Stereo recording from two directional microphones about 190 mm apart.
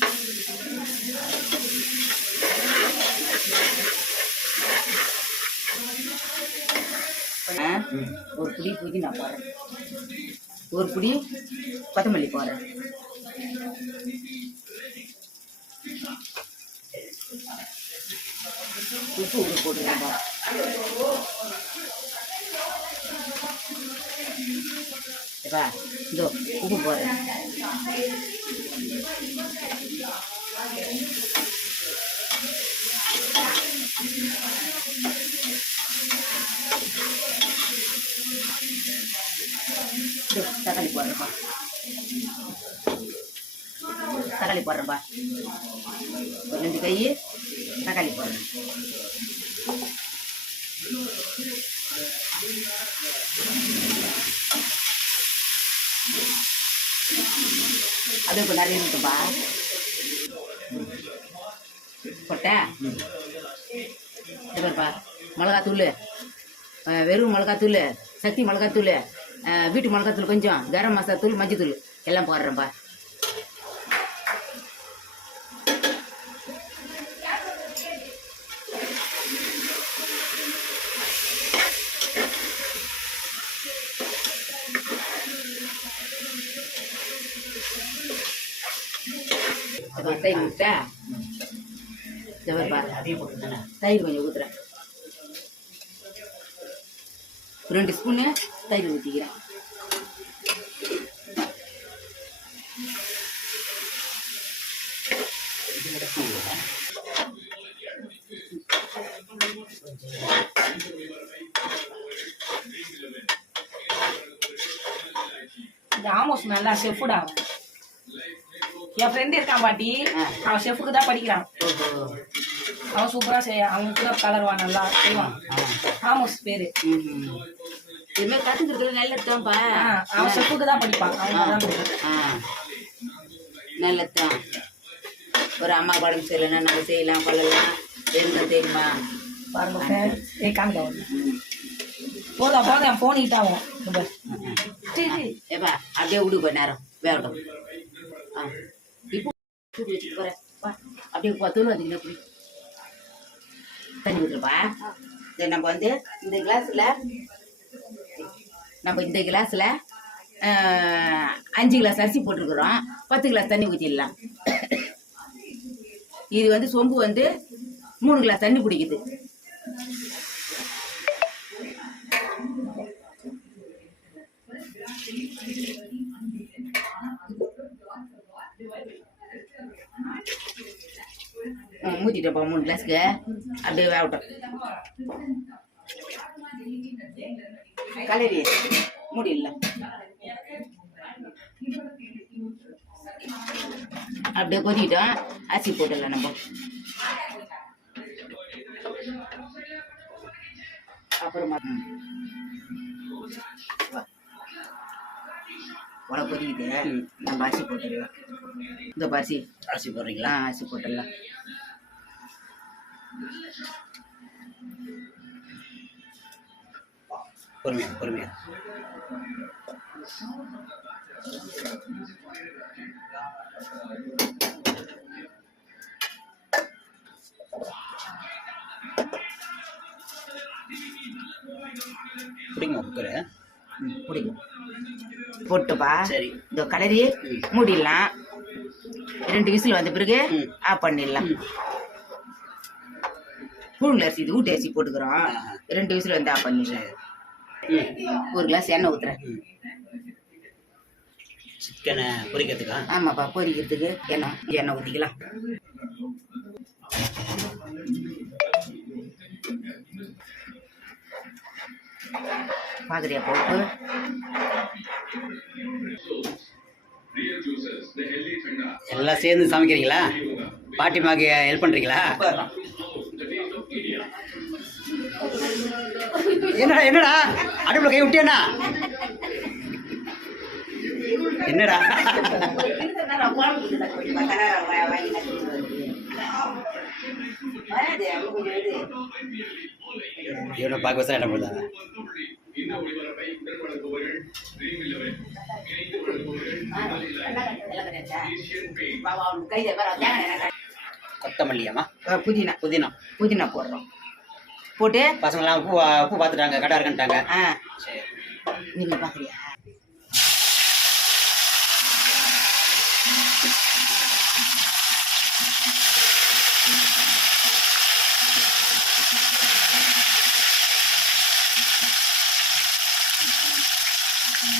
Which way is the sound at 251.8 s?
5° right (ahead or behind).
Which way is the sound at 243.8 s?
10° left (ahead or behind).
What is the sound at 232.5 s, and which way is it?
Speech, 5° right (ahead or behind).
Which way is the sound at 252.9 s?
20° right (ahead or behind).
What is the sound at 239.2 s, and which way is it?
A man's voice, 10° left (ahead or behind).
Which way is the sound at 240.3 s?
5° right (ahead or behind).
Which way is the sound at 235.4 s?
10° left (ahead or behind).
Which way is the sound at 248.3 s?
15° right (ahead or behind).